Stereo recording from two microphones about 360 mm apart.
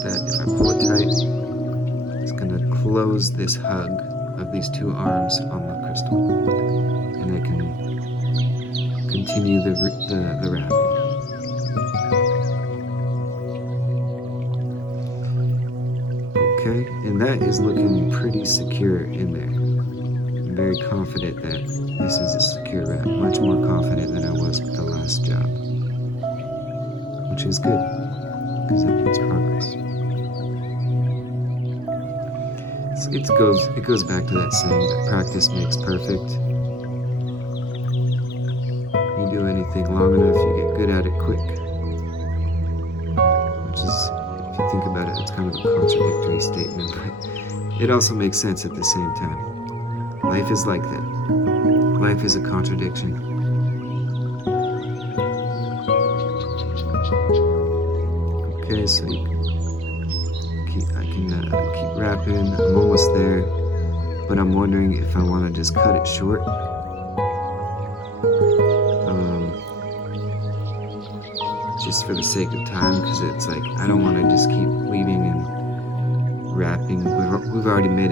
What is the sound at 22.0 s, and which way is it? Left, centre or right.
Speech, centre.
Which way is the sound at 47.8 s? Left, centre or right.
Centre.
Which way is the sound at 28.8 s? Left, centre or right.
Left.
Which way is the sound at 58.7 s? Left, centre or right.
Centre.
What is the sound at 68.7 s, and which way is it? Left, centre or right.
Music, right.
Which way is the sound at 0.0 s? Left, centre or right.
Centre.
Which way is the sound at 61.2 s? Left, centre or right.
Centre.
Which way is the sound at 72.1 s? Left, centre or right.
Centre.